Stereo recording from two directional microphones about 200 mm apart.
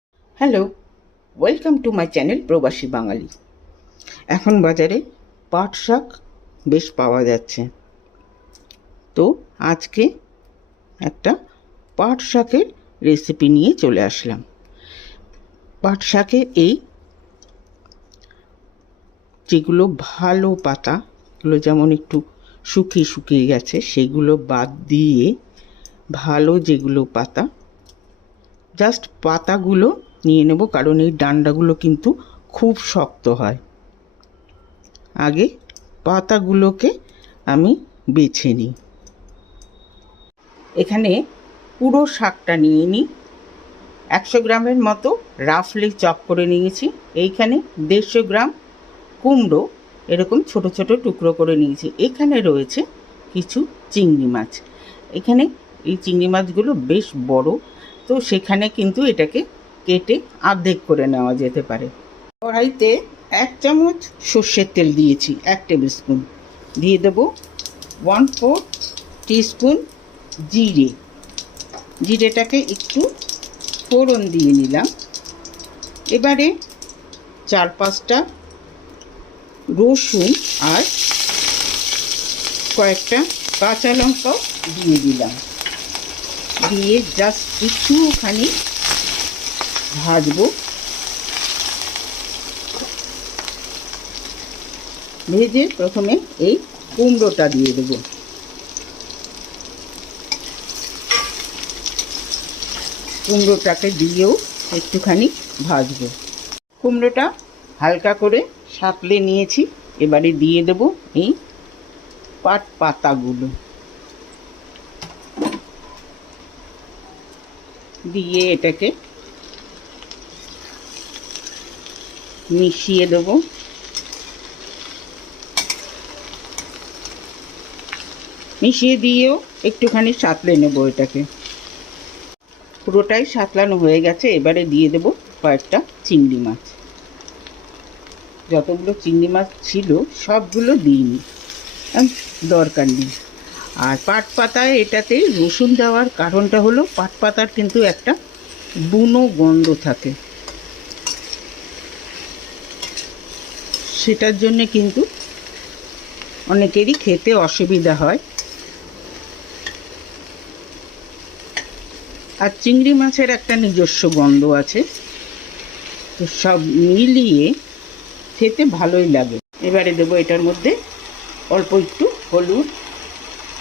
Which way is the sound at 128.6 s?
40° left (ahead or behind).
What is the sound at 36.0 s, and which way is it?
Speech, 55° left (ahead or behind).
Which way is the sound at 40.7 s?
Centre (ahead or behind).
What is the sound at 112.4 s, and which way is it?
Speech, 30° left (ahead or behind).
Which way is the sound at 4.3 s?
45° left (ahead or behind).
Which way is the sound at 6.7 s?
45° left (ahead or behind).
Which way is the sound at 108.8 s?
30° left (ahead or behind).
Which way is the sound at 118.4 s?
30° left (ahead or behind).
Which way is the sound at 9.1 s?
40° left (ahead or behind).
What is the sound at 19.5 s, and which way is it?
Speech, 50° left (ahead or behind).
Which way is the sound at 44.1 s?
Centre (ahead or behind).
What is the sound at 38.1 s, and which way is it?
Speech, 55° left (ahead or behind).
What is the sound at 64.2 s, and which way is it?
Speech, 35° left (ahead or behind).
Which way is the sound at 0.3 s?
5° left (ahead or behind).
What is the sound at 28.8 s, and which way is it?
Speech, 45° left (ahead or behind).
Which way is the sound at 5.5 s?
15° left (ahead or behind).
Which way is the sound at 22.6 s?
45° left (ahead or behind).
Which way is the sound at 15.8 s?
55° left (ahead or behind).